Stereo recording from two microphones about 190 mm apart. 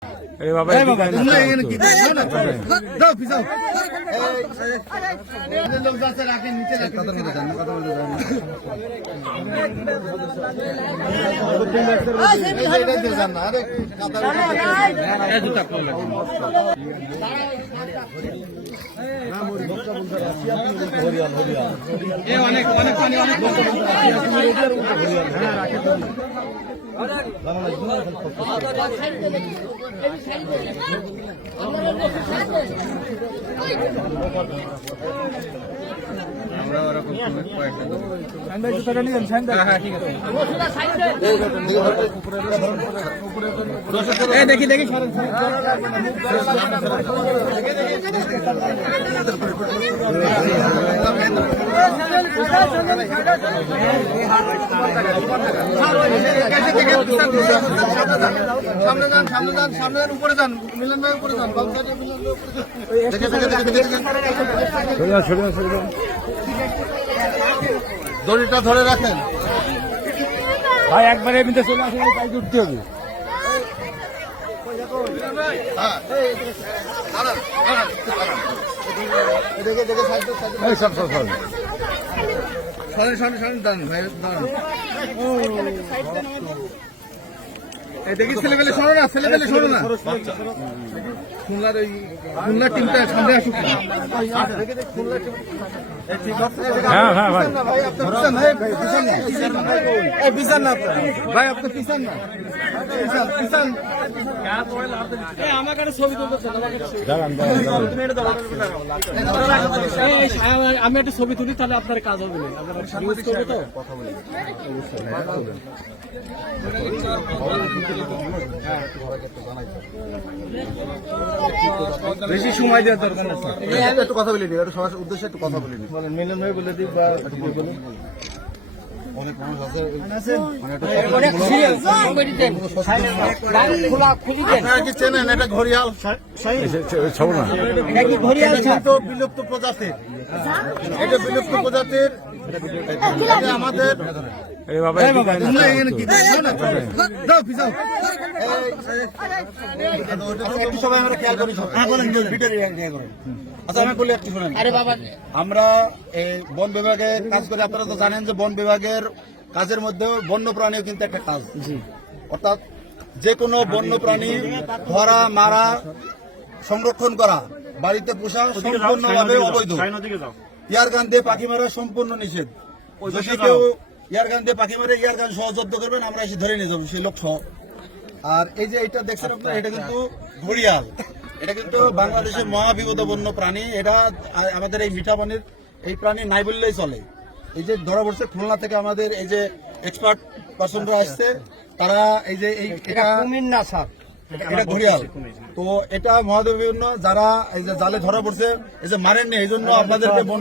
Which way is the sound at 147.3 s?
55° left (ahead or behind).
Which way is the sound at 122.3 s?
65° left (ahead or behind).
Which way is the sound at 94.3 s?
10° left (ahead or behind).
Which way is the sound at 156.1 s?
25° right (ahead or behind).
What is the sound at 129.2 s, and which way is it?
Speech, 35° right (ahead or behind).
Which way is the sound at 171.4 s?
25° right (ahead or behind).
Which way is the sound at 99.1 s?
70° right (ahead or behind).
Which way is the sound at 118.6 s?
45° left (ahead or behind).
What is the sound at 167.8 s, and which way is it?
A man's voice, 25° right (ahead or behind).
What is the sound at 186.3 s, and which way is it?
A man's voice, 30° right (ahead or behind).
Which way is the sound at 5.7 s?
50° left (ahead or behind).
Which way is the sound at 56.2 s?
60° left (ahead or behind).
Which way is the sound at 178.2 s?
25° right (ahead or behind).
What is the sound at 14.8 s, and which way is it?
Speech, 45° left (ahead or behind).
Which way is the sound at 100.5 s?
40° right (ahead or behind).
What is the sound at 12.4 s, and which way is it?
Speech, 25° left (ahead or behind).